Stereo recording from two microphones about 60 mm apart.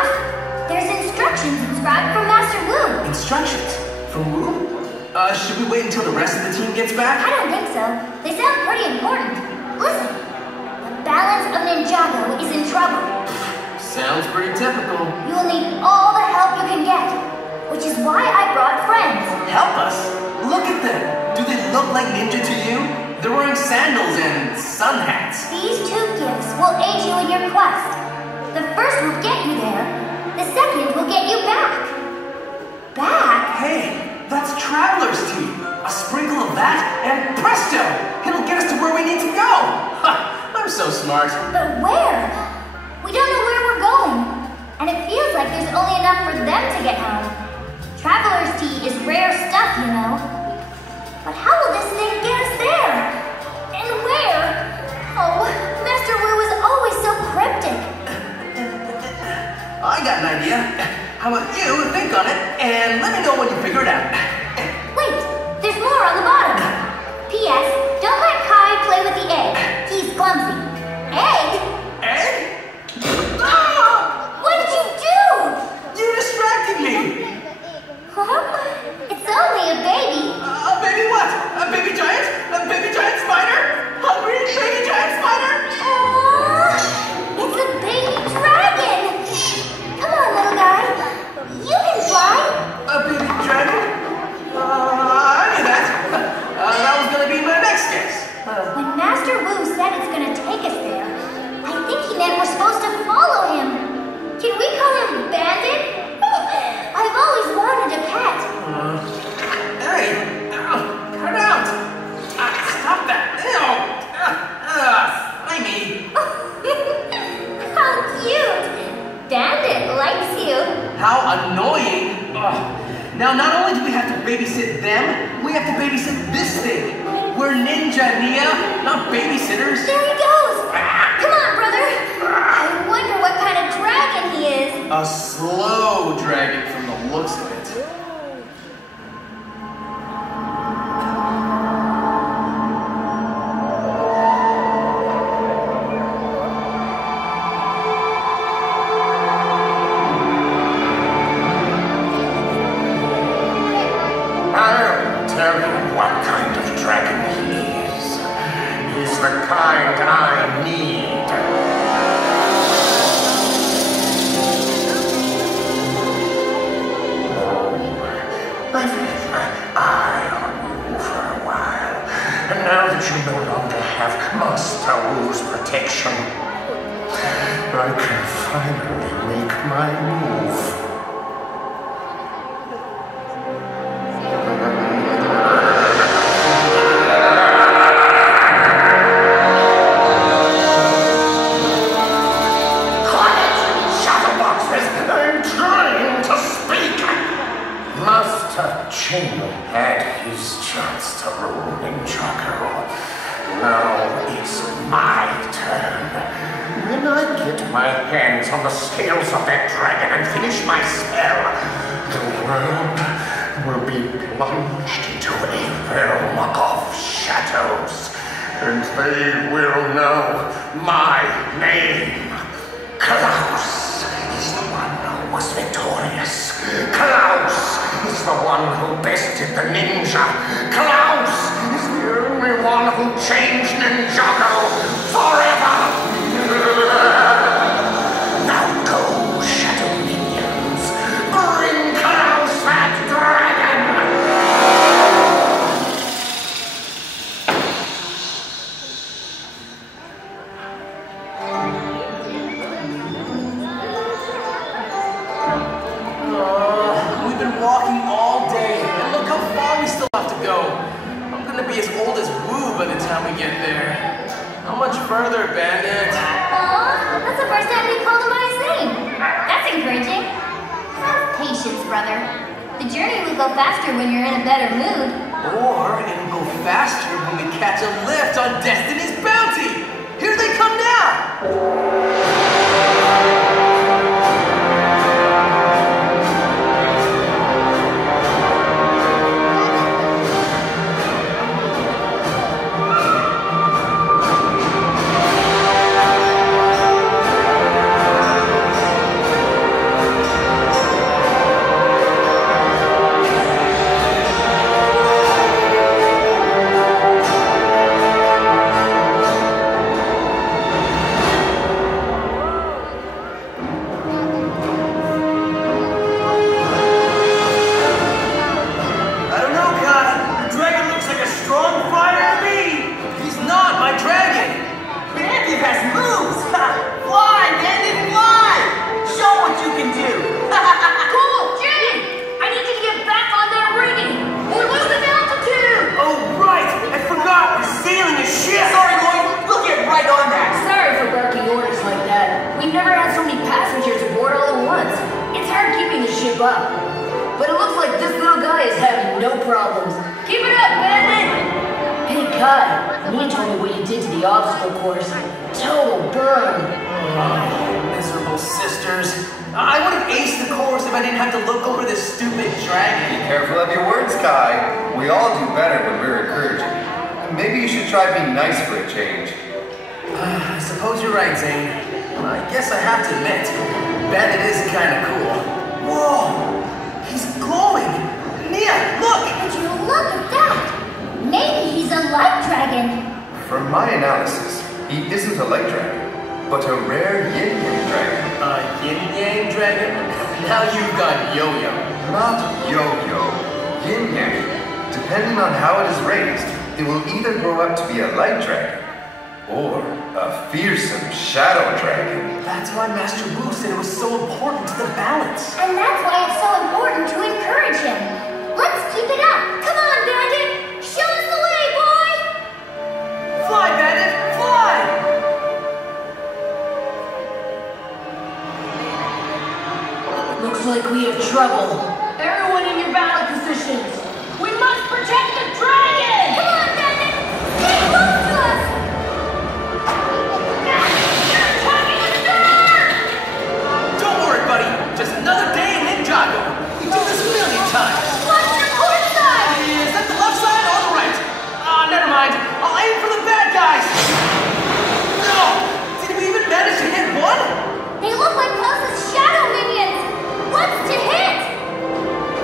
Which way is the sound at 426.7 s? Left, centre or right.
Centre.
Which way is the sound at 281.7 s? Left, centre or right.
Centre.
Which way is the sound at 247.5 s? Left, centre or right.
Centre.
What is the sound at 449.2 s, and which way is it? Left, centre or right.
Children playing, centre.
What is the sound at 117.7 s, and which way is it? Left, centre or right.
Music, centre.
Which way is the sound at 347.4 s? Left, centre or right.
Centre.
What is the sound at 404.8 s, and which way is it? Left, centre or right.
Music, centre.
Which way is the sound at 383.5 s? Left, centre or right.
Centre.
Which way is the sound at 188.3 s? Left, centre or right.
Centre.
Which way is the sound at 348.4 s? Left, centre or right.
Centre.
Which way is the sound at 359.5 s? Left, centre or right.
Centre.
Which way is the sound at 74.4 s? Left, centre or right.
Centre.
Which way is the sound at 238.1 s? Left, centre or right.
Left.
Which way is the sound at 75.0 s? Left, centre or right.
Centre.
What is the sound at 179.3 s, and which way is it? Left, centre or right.
Speech, centre.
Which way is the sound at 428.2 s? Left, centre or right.
Centre.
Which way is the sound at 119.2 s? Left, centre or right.
Centre.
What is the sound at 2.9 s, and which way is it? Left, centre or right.
Music, centre.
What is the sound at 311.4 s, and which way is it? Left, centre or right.
Music, centre.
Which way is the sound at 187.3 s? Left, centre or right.
Centre.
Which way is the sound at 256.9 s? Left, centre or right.
Centre.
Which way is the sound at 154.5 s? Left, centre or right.
Centre.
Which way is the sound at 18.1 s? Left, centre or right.
Centre.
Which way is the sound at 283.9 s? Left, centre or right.
Centre.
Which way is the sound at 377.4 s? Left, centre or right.
Centre.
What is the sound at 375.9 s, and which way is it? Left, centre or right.
Music, centre.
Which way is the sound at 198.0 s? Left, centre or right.
Centre.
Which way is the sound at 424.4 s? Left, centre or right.
Centre.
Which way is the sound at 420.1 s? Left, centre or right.
Centre.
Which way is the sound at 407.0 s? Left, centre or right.
Centre.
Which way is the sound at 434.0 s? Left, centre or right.
Centre.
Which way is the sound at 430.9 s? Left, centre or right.
Right.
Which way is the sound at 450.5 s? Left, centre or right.
Centre.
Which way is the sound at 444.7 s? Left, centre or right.
Left.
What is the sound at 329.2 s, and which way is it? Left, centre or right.
Music, centre.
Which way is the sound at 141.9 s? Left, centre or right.
Centre.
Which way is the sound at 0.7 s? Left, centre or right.
Centre.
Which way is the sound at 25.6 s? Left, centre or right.
Centre.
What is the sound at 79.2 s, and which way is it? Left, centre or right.
Music, centre.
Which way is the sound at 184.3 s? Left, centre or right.
Centre.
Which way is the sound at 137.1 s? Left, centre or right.
Centre.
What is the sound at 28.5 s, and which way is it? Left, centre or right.
A woman's voice, centre.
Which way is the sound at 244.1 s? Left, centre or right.
Centre.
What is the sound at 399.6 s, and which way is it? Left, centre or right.
Speech, centre.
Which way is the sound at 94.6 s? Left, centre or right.
Centre.